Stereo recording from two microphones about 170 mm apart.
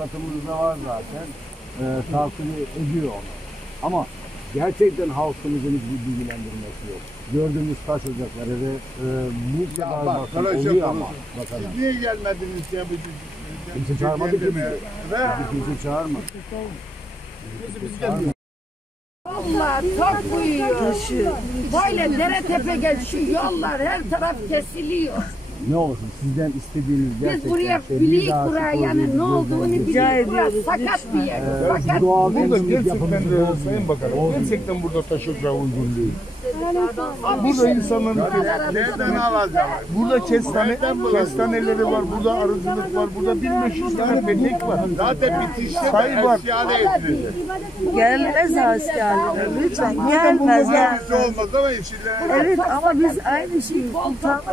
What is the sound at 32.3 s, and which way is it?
Speech, 15° left (ahead or behind).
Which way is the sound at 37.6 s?
10° left (ahead or behind).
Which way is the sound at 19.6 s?
15° left (ahead or behind).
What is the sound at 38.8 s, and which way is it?
Speech, 20° right (ahead or behind).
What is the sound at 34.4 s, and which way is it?
Speech, 10° left (ahead or behind).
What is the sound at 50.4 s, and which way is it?
Speech, 5° left (ahead or behind).